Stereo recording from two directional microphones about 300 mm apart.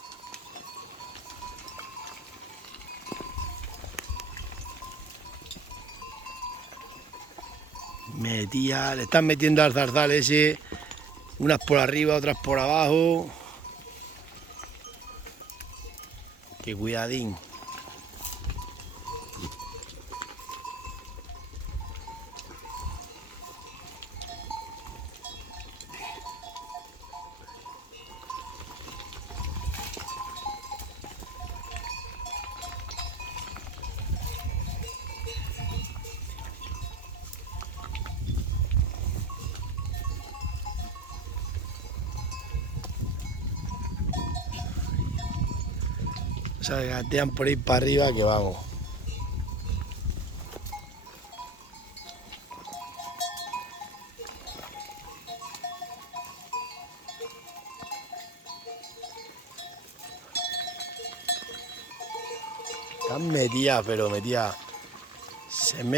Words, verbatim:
Metía, le están metiendo al zarzal ese, unas por arriba, otras por abajo. Que cuidadín. O sea, gatean por ahí para arriba que vamos. Están metidas, pero metidas. Se me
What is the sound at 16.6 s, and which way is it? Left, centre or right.
A man's voice, centre.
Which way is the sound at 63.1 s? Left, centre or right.
Centre.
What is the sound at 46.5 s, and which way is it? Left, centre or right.
A man's voice, centre.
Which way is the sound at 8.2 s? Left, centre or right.
Centre.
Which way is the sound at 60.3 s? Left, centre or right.
Left.